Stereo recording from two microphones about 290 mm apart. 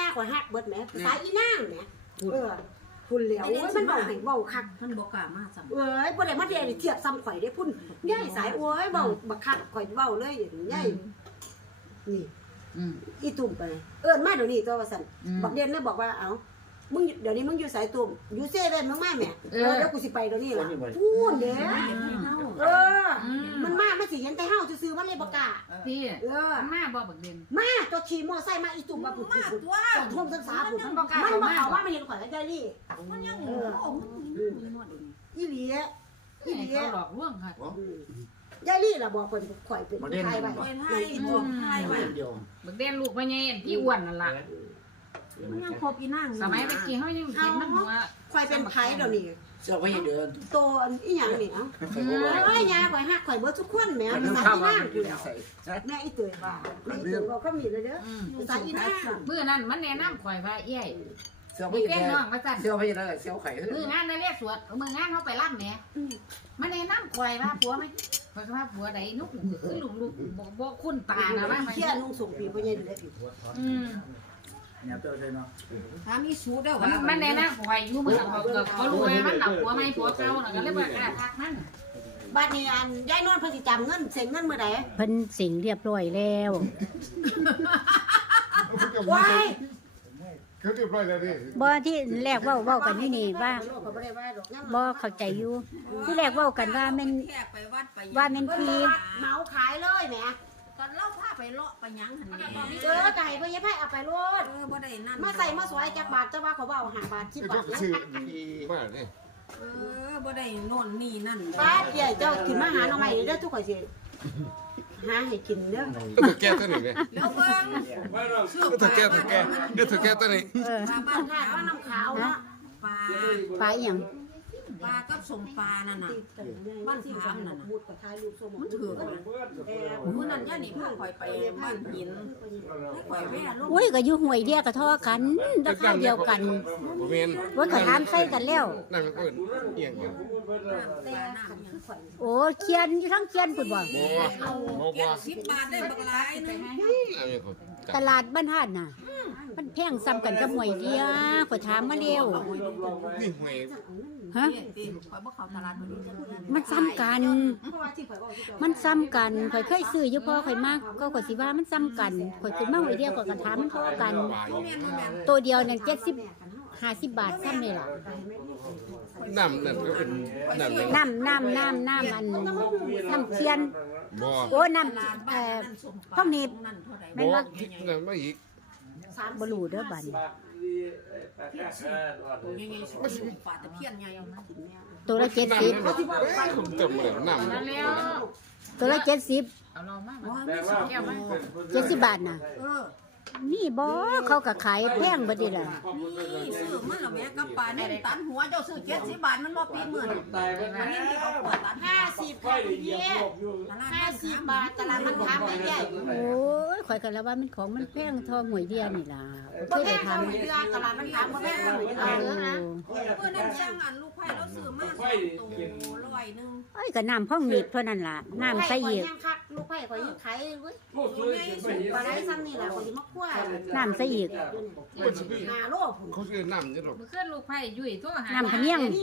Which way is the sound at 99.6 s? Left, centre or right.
Centre.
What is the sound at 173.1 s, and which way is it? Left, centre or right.
A woman's voice, centre.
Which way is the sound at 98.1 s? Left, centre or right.
Centre.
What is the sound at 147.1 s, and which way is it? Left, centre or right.
Speech, right.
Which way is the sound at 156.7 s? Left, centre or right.
Centre.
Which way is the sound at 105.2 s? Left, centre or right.
Centre.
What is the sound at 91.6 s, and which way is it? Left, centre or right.
A woman's voice, centre.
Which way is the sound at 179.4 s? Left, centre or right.
Centre.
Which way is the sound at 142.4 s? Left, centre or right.
Centre.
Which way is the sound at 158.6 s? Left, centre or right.
Centre.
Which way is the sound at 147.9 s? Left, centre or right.
Centre.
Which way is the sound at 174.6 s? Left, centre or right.
Centre.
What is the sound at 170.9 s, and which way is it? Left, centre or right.
A woman's voice, centre.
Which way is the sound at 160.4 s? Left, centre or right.
Centre.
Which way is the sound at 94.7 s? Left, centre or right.
Centre.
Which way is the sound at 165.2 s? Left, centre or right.
Centre.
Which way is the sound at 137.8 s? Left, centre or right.
Centre.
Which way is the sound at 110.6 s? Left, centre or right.
Left.